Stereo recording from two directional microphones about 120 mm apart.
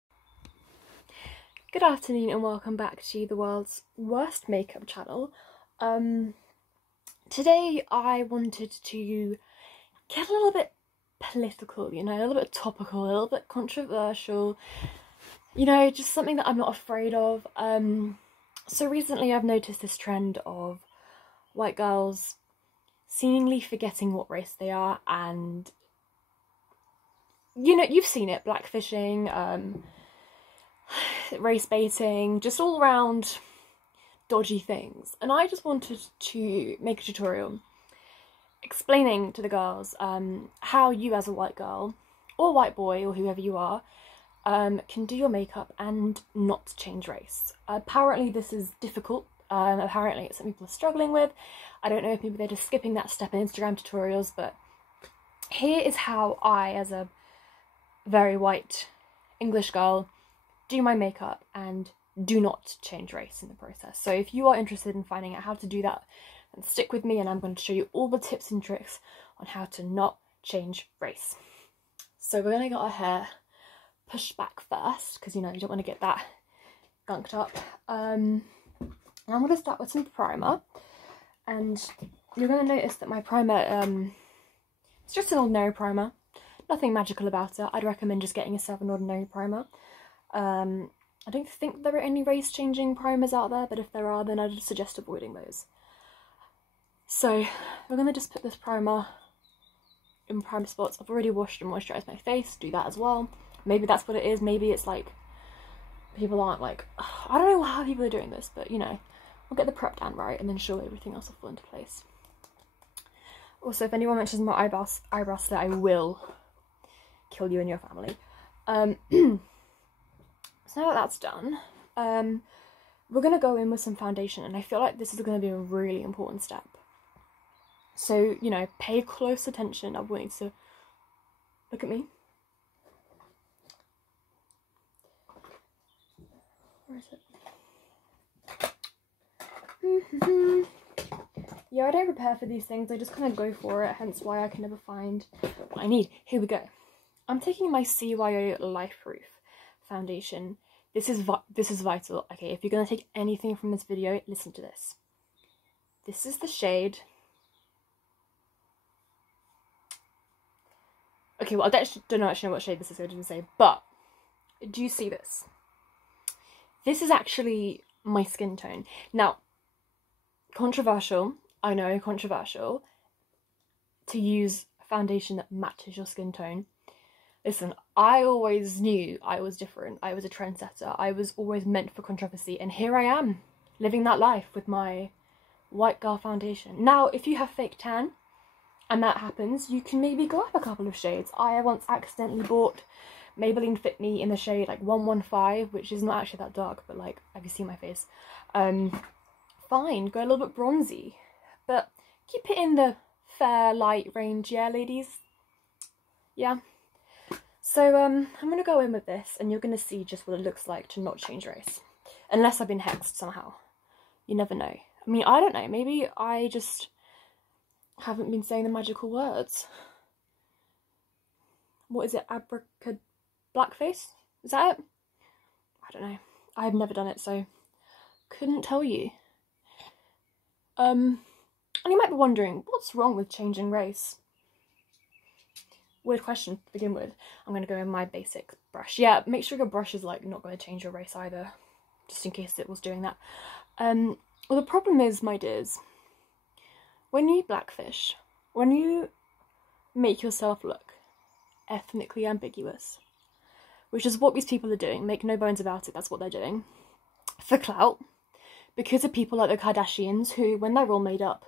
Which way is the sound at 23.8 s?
10° left (ahead or behind).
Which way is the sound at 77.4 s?
30° left (ahead or behind).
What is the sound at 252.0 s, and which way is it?
Speech, 15° left (ahead or behind).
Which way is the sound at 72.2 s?
5° left (ahead or behind).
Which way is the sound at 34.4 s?
60° right (ahead or behind).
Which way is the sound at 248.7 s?
20° left (ahead or behind).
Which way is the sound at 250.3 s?
5° left (ahead or behind).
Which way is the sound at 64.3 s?
5° left (ahead or behind).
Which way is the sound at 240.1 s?
Centre (ahead or behind).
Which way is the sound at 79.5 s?
40° left (ahead or behind).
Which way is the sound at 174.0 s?
5° left (ahead or behind).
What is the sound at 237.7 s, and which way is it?
Speech, 5° left (ahead or behind).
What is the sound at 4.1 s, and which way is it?
Speech, 15° left (ahead or behind).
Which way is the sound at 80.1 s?
15° left (ahead or behind).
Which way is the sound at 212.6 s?
15° left (ahead or behind).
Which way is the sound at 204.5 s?
15° left (ahead or behind).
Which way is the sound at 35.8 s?
60° right (ahead or behind).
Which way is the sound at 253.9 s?
15° left (ahead or behind).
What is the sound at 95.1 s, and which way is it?
Speech, 15° left (ahead or behind).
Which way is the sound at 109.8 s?
15° left (ahead or behind).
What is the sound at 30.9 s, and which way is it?
Speech, 10° left (ahead or behind).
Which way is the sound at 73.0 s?
Centre (ahead or behind).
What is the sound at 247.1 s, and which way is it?
Speech, 10° left (ahead or behind).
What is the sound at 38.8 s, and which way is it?
Speech, 10° left (ahead or behind).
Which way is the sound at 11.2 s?
15° left (ahead or behind).